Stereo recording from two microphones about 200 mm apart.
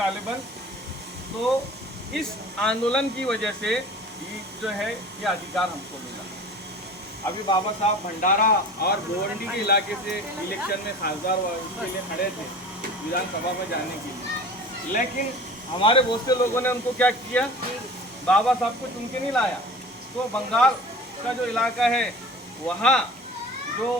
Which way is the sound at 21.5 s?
Centre (ahead or behind).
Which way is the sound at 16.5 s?
10° left (ahead or behind).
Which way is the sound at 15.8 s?
25° left (ahead or behind).